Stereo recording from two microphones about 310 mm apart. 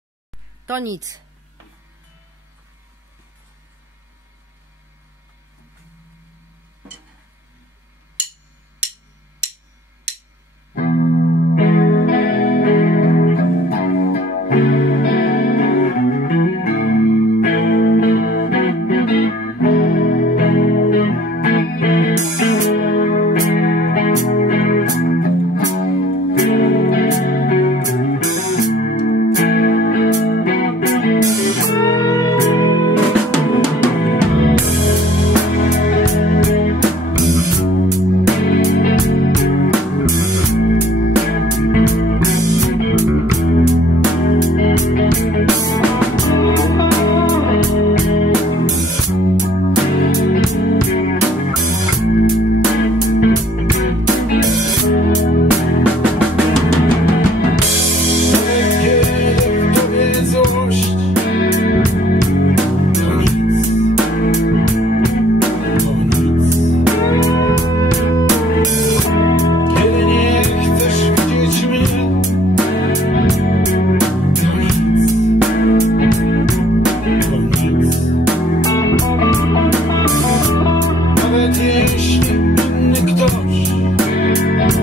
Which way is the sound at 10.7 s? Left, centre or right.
Left.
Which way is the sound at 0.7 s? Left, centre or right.
Centre.